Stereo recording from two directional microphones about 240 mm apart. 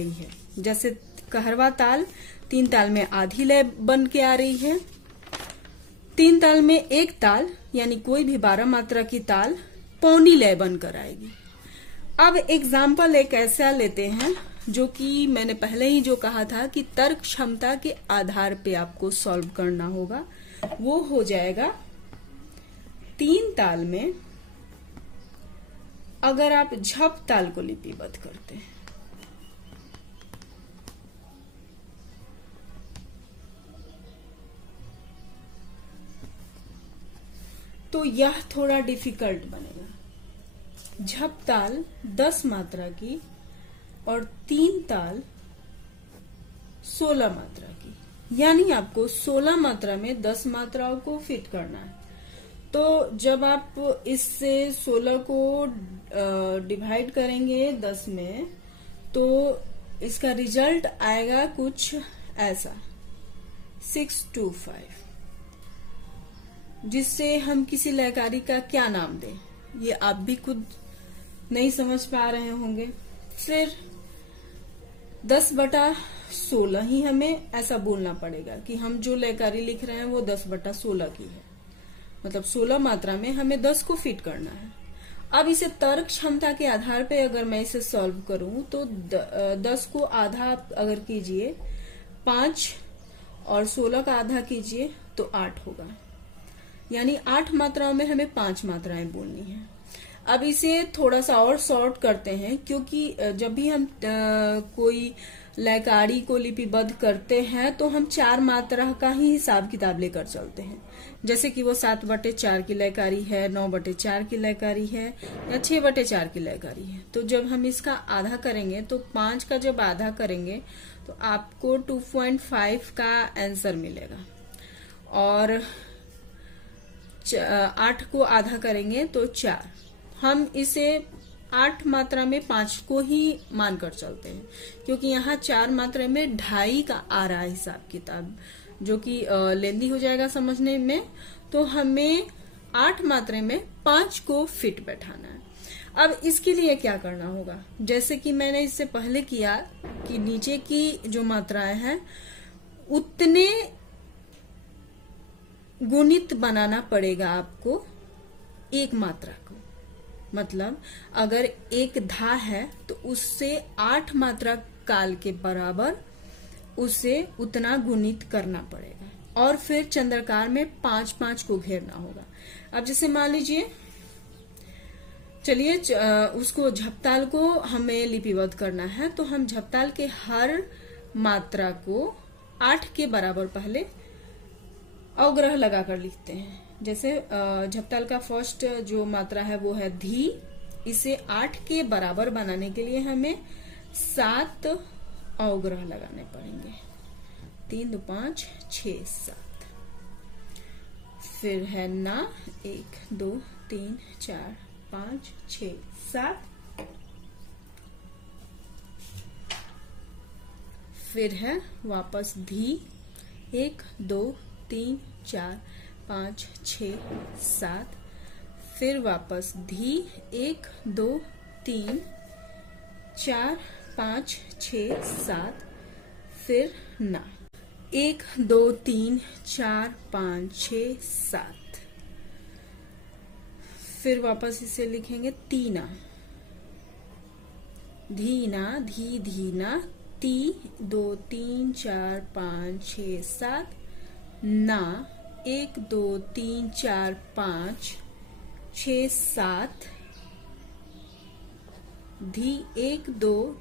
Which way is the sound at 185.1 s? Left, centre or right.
Left.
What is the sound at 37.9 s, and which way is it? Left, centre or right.
A woman's voice, left.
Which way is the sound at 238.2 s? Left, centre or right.
Left.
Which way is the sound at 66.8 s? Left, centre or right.
Left.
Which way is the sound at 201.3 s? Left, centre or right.
Left.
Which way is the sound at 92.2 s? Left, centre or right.
Left.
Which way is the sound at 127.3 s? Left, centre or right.
Left.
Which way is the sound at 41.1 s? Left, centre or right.
Left.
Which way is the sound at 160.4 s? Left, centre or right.
Left.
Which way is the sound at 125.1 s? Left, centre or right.
Left.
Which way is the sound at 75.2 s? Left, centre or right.
Left.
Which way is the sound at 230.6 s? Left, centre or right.
Left.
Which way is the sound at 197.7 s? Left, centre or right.
Left.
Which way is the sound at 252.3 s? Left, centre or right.
Left.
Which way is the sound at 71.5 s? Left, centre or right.
Left.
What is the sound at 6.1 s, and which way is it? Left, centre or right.
Speech, left.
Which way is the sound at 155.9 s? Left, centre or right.
Left.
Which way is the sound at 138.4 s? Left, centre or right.
Left.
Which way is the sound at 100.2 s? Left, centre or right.
Left.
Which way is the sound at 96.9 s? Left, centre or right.
Left.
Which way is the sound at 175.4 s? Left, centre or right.
Left.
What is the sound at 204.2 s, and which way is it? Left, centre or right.
Speech, left.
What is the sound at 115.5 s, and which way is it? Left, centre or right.
A woman's voice, left.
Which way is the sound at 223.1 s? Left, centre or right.
Left.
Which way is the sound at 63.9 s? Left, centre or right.
Left.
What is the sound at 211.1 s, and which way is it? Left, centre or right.
A woman's voice, left.